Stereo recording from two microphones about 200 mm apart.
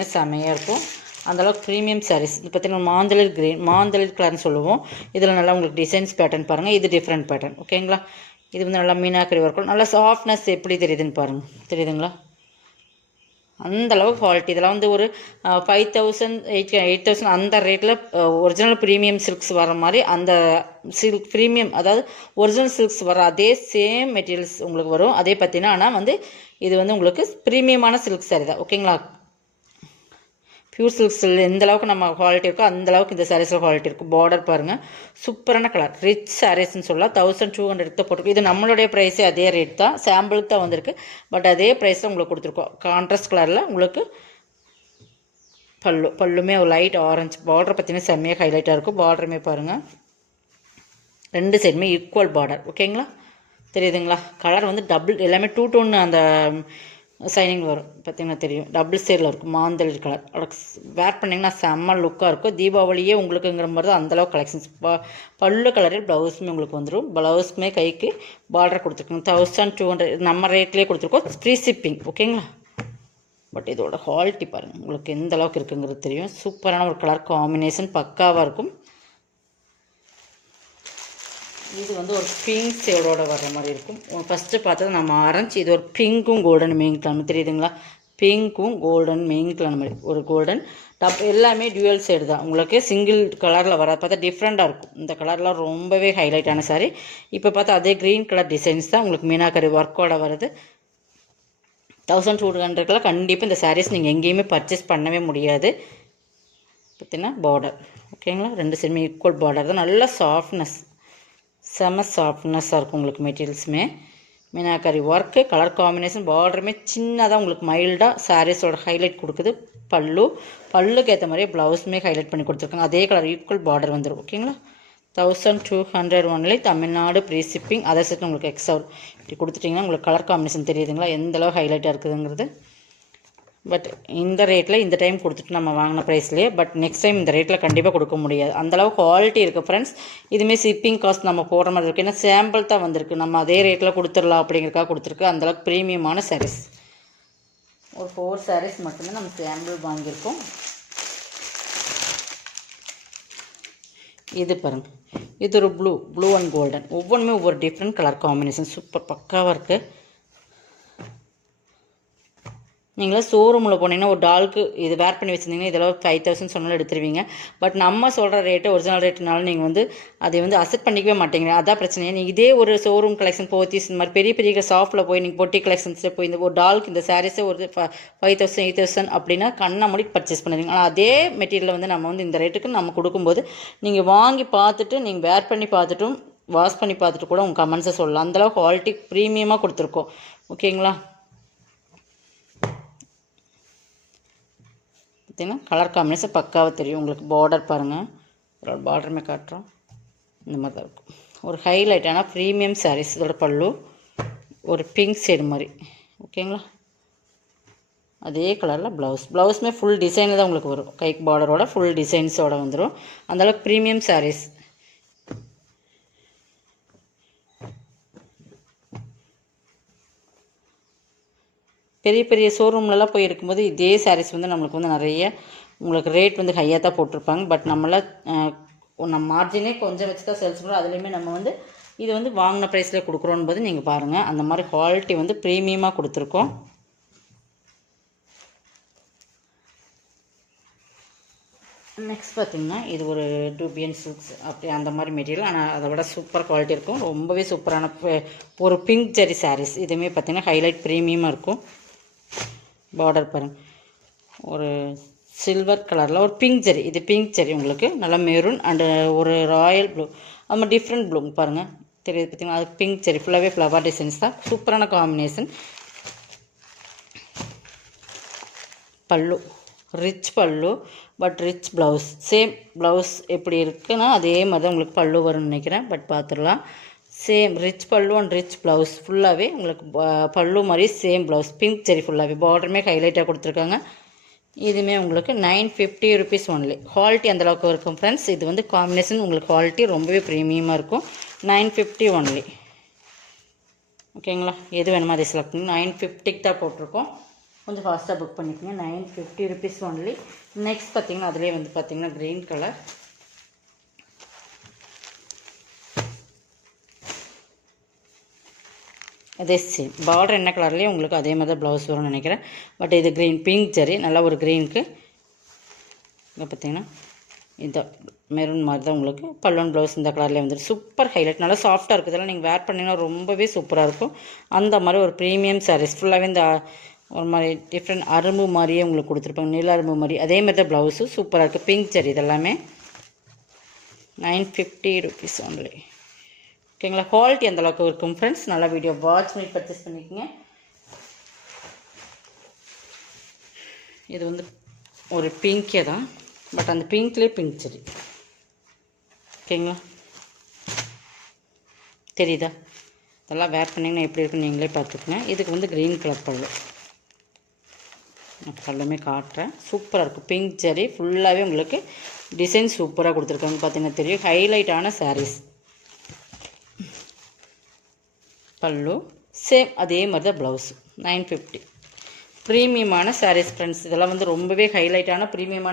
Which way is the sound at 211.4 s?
30° left (ahead or behind).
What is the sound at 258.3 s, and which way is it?
A woman's voice, 45° left (ahead or behind).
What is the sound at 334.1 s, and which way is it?
Speech, 45° left (ahead or behind).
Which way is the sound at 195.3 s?
35° left (ahead or behind).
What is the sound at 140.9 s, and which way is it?
A woman's voice, 30° left (ahead or behind).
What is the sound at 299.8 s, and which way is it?
Speech, 5° left (ahead or behind).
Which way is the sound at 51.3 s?
45° left (ahead or behind).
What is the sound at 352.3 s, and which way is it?
A woman's voice, 40° left (ahead or behind).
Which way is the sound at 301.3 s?
45° left (ahead or behind).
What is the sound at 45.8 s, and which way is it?
Speech, 50° left (ahead or behind).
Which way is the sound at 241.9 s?
10° left (ahead or behind).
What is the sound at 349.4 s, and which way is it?
Speech, 45° left (ahead or behind).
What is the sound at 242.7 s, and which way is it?
Speech, 35° left (ahead or behind).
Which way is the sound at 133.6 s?
40° left (ahead or behind).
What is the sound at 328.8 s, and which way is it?
Speech, 40° left (ahead or behind).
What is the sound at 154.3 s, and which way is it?
Speech, 50° left (ahead or behind).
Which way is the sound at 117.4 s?
45° left (ahead or behind).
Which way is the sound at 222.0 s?
35° left (ahead or behind).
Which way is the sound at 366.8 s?
50° left (ahead or behind).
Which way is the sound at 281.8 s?
45° left (ahead or behind).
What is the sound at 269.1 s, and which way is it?
A woman's voice, 50° left (ahead or behind).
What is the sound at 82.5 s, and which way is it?
Speech, 40° left (ahead or behind).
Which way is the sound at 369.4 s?
45° left (ahead or behind).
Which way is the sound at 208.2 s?
25° left (ahead or behind).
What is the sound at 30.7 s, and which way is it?
Speech, 40° left (ahead or behind).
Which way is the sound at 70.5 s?
40° left (ahead or behind).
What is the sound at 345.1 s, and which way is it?
Speech, 55° left (ahead or behind).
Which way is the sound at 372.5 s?
50° left (ahead or behind).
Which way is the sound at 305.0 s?
5° left (ahead or behind).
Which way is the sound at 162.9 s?
35° left (ahead or behind).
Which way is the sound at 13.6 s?
30° left (ahead or behind).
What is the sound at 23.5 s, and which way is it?
Speech, 45° left (ahead or behind).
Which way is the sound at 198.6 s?
50° left (ahead or behind).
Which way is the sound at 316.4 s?
50° left (ahead or behind).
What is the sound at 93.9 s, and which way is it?
Speech, 40° left (ahead or behind).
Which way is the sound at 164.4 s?
35° left (ahead or behind).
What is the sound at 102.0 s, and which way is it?
A woman's voice, 40° left (ahead or behind).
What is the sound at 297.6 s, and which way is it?
Speech, 25° left (ahead or behind).